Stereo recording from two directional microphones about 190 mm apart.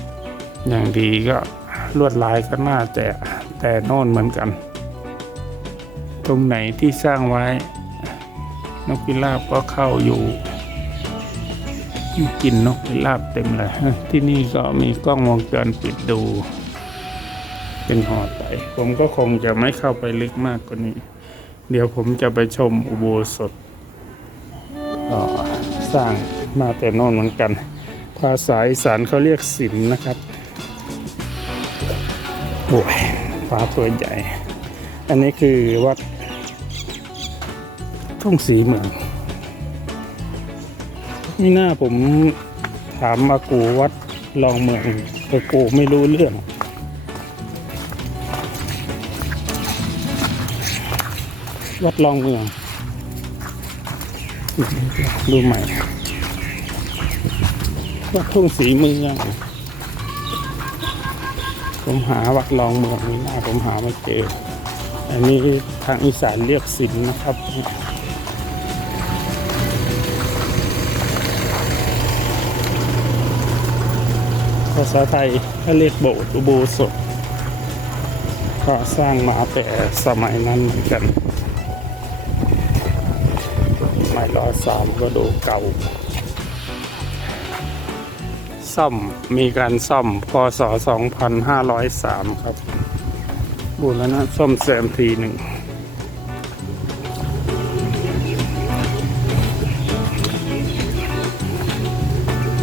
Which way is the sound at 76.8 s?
30° left (ahead or behind).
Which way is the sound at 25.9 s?
20° left (ahead or behind).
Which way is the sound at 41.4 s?
35° left (ahead or behind).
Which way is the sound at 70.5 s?
55° left (ahead or behind).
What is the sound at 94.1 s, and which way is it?
Speech, centre (ahead or behind).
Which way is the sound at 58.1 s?
30° left (ahead or behind).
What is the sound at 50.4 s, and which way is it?
Biting, 60° left (ahead or behind).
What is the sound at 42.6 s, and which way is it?
Speech, 15° left (ahead or behind).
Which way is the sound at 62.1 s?
20° left (ahead or behind).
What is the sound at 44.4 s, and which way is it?
Speech, 45° left (ahead or behind).